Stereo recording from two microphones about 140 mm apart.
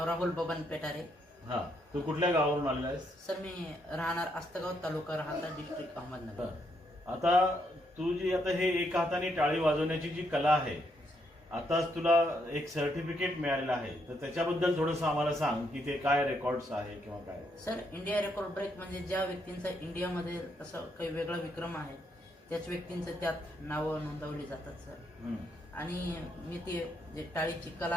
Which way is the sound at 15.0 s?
Centre (ahead or behind).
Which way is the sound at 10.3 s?
Centre (ahead or behind).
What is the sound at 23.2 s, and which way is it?
Speech, 15° left (ahead or behind).